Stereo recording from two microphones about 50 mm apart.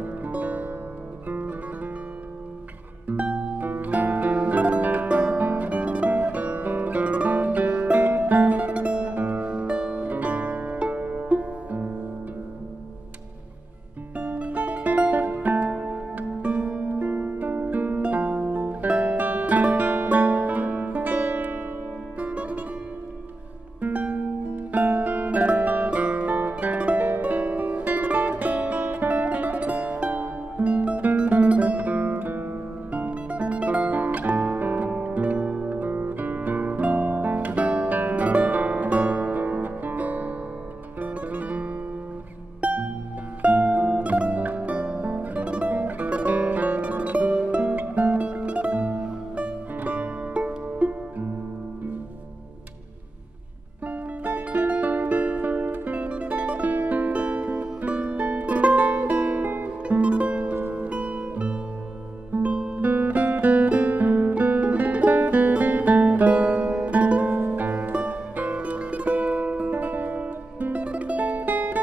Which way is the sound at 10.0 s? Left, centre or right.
Right.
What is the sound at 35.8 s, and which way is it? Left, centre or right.
Music, right.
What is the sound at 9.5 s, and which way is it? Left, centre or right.
Music, right.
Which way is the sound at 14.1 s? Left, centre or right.
Right.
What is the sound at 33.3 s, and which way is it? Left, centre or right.
Music, right.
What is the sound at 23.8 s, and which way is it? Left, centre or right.
Music, right.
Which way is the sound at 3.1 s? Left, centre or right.
Right.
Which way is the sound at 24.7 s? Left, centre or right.
Right.